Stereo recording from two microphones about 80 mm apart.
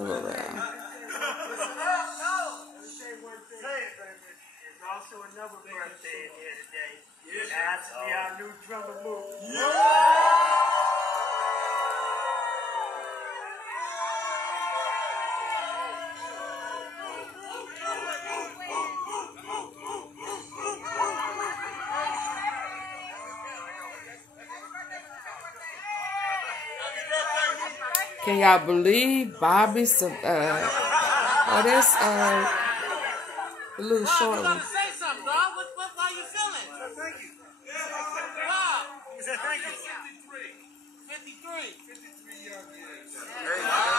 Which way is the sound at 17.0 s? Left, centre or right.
Centre.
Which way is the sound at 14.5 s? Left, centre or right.
Left.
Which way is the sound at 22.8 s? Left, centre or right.
Centre.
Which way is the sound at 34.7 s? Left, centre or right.
Centre.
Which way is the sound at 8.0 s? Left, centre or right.
Centre.